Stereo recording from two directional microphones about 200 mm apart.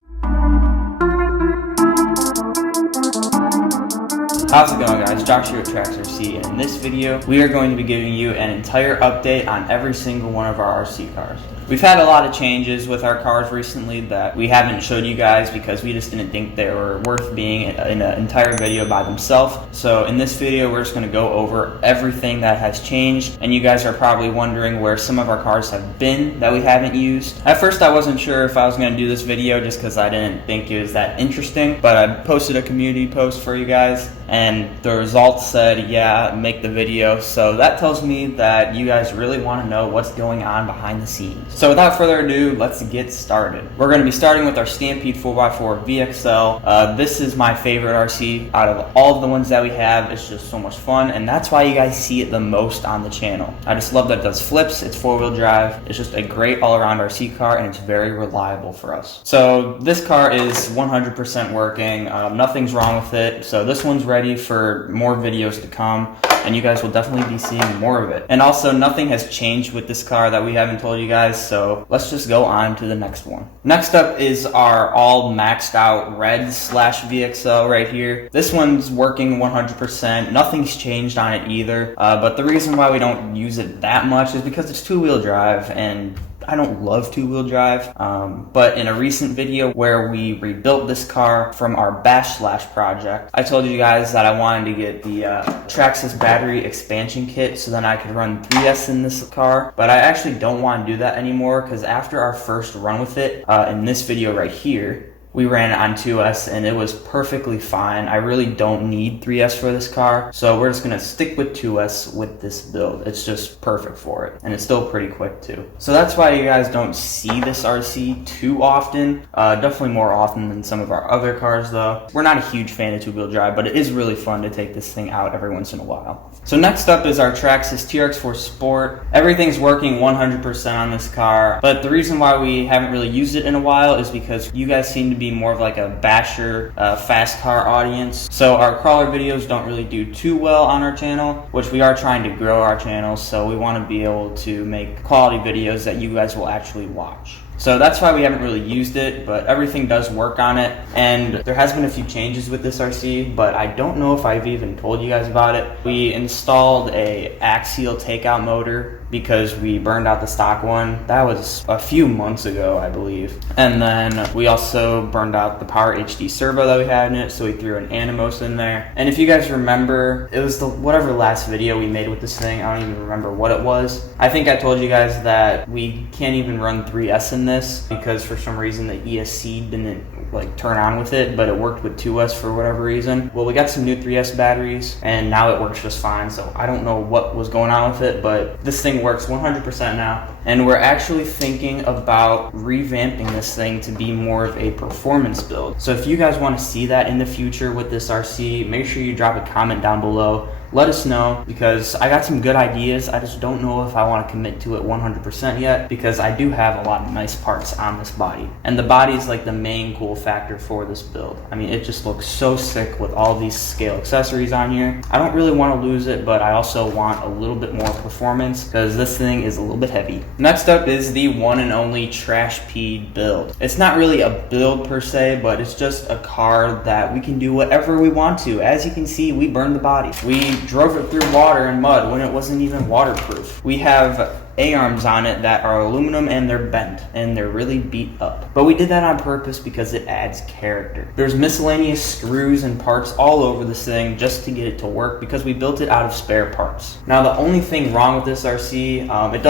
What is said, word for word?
How's it going, guys? Josh here at Trax R C, and in this video we are going to be giving you an entire update on every single one of our R C cars. We've had a lot of changes with our cars recently that we haven't showed you guys because we just didn't think they were worth being in an entire video by themselves. So in this video we're just going to go over everything that has changed, and you guys are probably wondering where some of our cars have been that we haven't used. At first I wasn't sure if I was going to do this video just because I didn't think it was that interesting, but I posted a community post for you guys and the results said, yeah, make the video. So that tells me that you guys really want to know what's going on behind the scenes. So without further ado, let's get started. We're going to be starting with our Stampede four by four V X L. Uh, this is my favorite R C out of all of the ones that we have. It's just so much fun, and that's why you guys see it the most on the channel. I just love that it does flips, it's four-wheel drive. It's just a great all-around R C car, and it's very reliable for us. So this car is one hundred percent working. Um, nothing's wrong with it. So this one's ready for more videos to come, and you guys will definitely be seeing more of it. And also, nothing has changed with this car that we haven't told you guys, so let's just go on to the next one. Next up is our all maxed out red slash V X L right here. This one's working one hundred percent. Nothing's changed on it either, uh, but the reason why we don't use it that much is because it's two-wheel drive, and I don't love two-wheel drive, um, but in a recent video where we rebuilt this car from our Bash Slash project, I told you guys that I wanted to get the uh, Traxxas battery expansion kit so then I could run three S in this car, but I actually don't want to do that anymore because after our first run with it, uh, in this video right here, we ran it on two S and it was perfectly fine. I really don't need three S for this car, so we're just gonna stick with two S with this build. It's just perfect for it, and it's still pretty quick too. So that's why you guys don't see this R C too often. Uh, definitely more often than some of our other cars though. We're not a huge fan of two-wheel drive, but it is really fun to take this thing out every once in a while. So next up is our Traxxas T R X four Sport. Everything's working one hundred percent on this car, but the reason why we haven't really used it in a while is because you guys seem to be more of like a basher uh, fast car audience, so our crawler videos don't really do too well on our channel, which we are trying to grow our channel, so we want to be able to make quality videos that you guys will actually watch. So that's why we haven't really used it, but everything does work on it, and there has been a few changes with this R C, but I don't know if I've even told you guys about it. We installed a axial takeout motor because we burned out the stock one. That was a few months ago, I believe. And then we also burned out the Power H D servo that we had in it, so we threw an Animos in there. And if you guys remember, it was the whatever last video we made with this thing, I don't even remember what it was. I think I told you guys that we can't even run three S in this because for some reason the E S C didn't like turn on with it, but it worked with two S for whatever reason. Well, we got some new three S batteries and now it works just fine, so I don't know what was going on with it, but this thing works one hundred percent now, and we're actually thinking about revamping this thing to be more of a performance build. So if you guys want to see that in the future with this R C, make sure you drop a comment down below. Let us know, because I got some good ideas. I just don't know if I want to commit to it one hundred percent yet, because I do have a lot of nice parts on this body, and the body is like the main cool factor for this build. I mean, it just looks so sick with all these scale accessories on here. I don't really want to lose it, but I also want a little bit more performance because this thing is a little bit heavy. Next up is the one and only Trashpede build. It's not really a build per se, but it's just a car that we can do whatever we want to. As you can see, we burned the body. We drove it through water and mud when it wasn't even waterproof. We have A-arms on it that are aluminum and they're bent and they're really beat up. But we did that on purpose because it adds character. There's miscellaneous screws and parts all over this thing just to get it to work because we built it out of spare parts. Now the only thing wrong with this R C, um, it does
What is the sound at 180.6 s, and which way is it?
A man's voice, 30° left (ahead or behind).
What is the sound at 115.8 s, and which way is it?
Speech, 40° left (ahead or behind).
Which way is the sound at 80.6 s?
40° left (ahead or behind).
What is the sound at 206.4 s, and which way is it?
Speech, 30° left (ahead or behind).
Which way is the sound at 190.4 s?
30° left (ahead or behind).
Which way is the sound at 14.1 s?
30° left (ahead or behind).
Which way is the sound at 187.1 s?
30° left (ahead or behind).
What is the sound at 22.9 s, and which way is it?
Speech, 30° left (ahead or behind).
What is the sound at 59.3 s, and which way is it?
A man's voice, 30° left (ahead or behind).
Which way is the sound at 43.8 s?
30° left (ahead or behind).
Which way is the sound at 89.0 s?
40° left (ahead or behind).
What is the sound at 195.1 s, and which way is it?
Speech, 30° left (ahead or behind).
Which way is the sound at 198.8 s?
25° left (ahead or behind).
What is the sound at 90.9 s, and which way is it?
Speech, 40° left (ahead or behind).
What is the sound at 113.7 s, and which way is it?
Speech, 35° left (ahead or behind).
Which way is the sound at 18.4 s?
Centre (ahead or behind).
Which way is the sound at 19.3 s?
35° left (ahead or behind).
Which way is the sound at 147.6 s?
30° left (ahead or behind).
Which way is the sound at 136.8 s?
35° left (ahead or behind).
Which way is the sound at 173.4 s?
30° left (ahead or behind).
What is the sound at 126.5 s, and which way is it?
Speech, 35° left (ahead or behind).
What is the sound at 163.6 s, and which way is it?
A man's voice, 35° left (ahead or behind).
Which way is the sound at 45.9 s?
30° left (ahead or behind).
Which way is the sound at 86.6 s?
35° left (ahead or behind).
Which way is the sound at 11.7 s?
30° left (ahead or behind).